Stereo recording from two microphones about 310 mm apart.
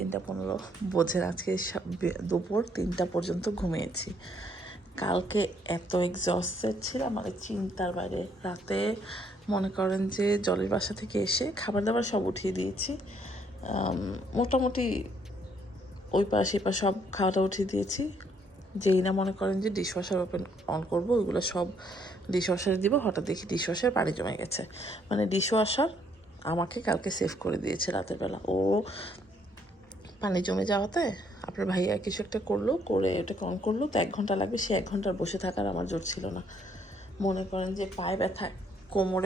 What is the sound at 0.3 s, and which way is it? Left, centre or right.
Speech, centre.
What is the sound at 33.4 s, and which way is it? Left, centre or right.
Speech, left.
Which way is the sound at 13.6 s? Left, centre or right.
Left.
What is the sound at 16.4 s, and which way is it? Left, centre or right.
Speech, left.